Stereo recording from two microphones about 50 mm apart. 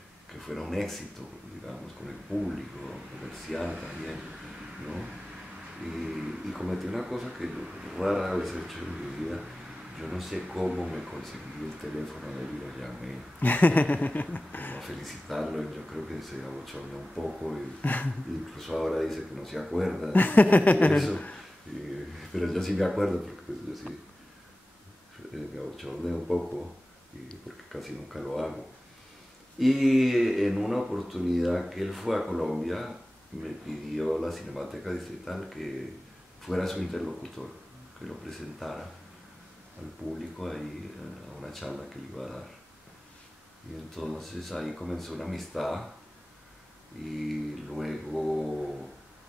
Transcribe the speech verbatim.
que fuera un éxito, digamos, con el público, comercial también, ¿no? Y, y cometí una cosa que yo rara vez he hecho en mi vida. Yo no sé cómo me conseguí el teléfono de él y lo llamé a felicitarlo. Yo creo que se abochornó un poco y, y incluso ahora dice que no se acuerda de eso. Y, pero yo sí me acuerdo porque pues, yo sí eh, me abochorné un poco y, porque casi nunca lo hago. Y en una oportunidad que él fue a Colombia, me pidió la Cinemateca Distrital que fuera su interlocutor, que lo presentara al público ahí a una charla que le iba a dar. Y entonces ahí comenzó una amistad y luego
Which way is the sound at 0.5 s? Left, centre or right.
Centre.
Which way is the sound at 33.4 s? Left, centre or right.
Centre.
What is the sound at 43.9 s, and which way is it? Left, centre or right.
Speech, centre.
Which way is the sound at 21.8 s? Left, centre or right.
Centre.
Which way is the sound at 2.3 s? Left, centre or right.
Right.